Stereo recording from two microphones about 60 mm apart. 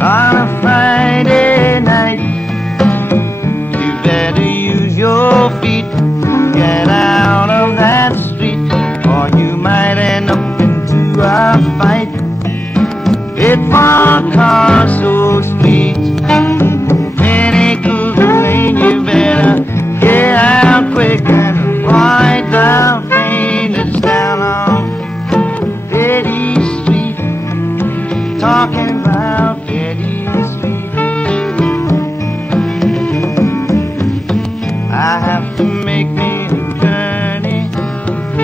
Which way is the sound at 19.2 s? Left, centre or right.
Left.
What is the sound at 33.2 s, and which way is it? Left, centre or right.
Music, left.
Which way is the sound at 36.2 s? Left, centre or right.
Left.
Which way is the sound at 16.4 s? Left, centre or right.
Left.